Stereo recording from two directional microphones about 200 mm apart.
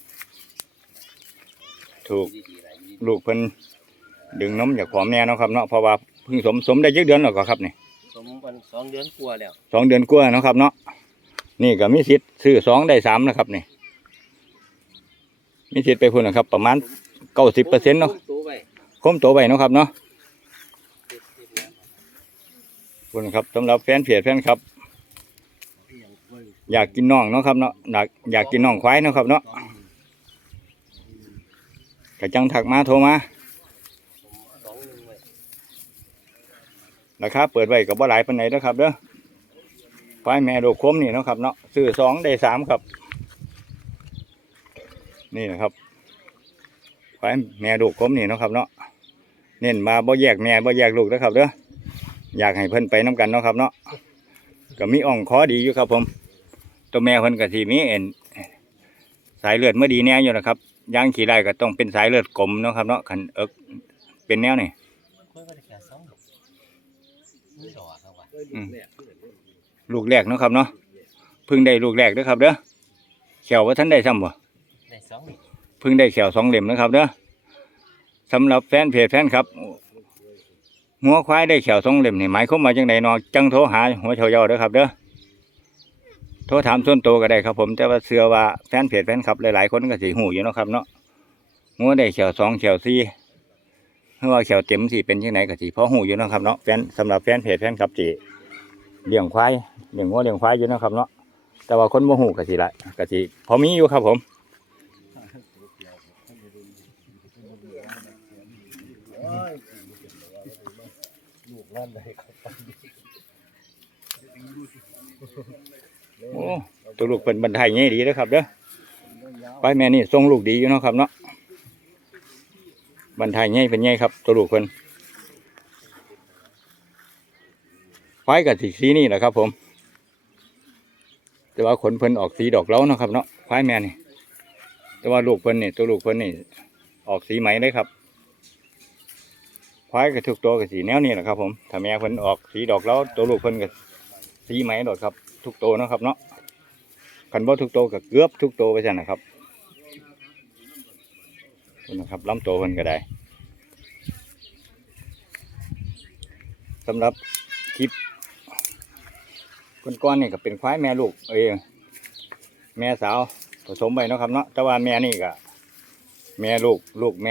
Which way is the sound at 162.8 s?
10° right (ahead or behind).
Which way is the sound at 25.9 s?
55° right (ahead or behind).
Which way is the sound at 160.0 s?
10° right (ahead or behind).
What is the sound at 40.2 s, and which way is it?
Speech, 5° right (ahead or behind).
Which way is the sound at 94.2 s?
15° right (ahead or behind).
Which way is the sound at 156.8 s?
15° right (ahead or behind).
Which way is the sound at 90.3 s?
Centre (ahead or behind).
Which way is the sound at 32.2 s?
10° right (ahead or behind).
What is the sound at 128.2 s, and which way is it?
Speech, centre (ahead or behind).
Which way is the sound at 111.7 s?
30° left (ahead or behind).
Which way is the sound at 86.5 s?
10° right (ahead or behind).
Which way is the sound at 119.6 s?
10° right (ahead or behind).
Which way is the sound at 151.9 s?
5° right (ahead or behind).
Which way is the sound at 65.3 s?
35° left (ahead or behind).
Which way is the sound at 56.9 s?
5° right (ahead or behind).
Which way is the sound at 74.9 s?
30° left (ahead or behind).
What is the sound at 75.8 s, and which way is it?
Speech, 5° right (ahead or behind).